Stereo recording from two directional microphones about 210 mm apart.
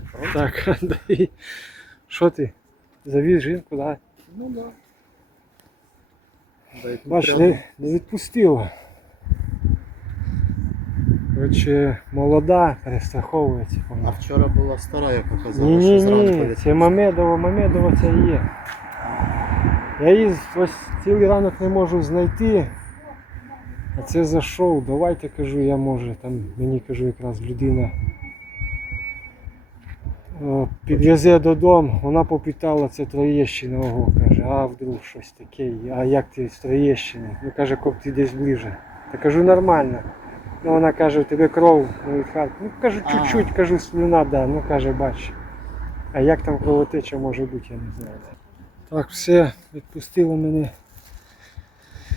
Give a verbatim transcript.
Так, Андрій, що ти? Завіз жінку, так? Ну так. Да. Бач, не, не відпустила. Короче, молода, перестраховується. А вчора була стара, як оказалось, ні, що зранку. Ні, ні, це Мамедова, Мамедова це і є. Я її ось цілий ранок не можу знайти. А це зайшов, давайте, кажу, я може, там мені, кажу, якраз людина підвезе додому, вона попитала, це Троєщина, ого, каже, а вдруг щось таке, а як ти з Троєщини? Ну, каже, коп ти десь ближе. Та кажу, нормально. Ну, вона каже, у тебе кров, ну, від Харкова. Ну, кажу, чуть-чуть, кажу, слюна, да, ну, каже, бач. А як там кровотеча може бути, я не знаю. Так, все, відпустило мене.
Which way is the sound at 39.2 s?
Centre (ahead or behind).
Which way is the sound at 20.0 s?
5° left (ahead or behind).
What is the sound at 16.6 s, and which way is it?
Speech, centre (ahead or behind).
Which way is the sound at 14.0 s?
45° right (ahead or behind).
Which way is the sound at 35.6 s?
5° left (ahead or behind).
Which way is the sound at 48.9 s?
Centre (ahead or behind).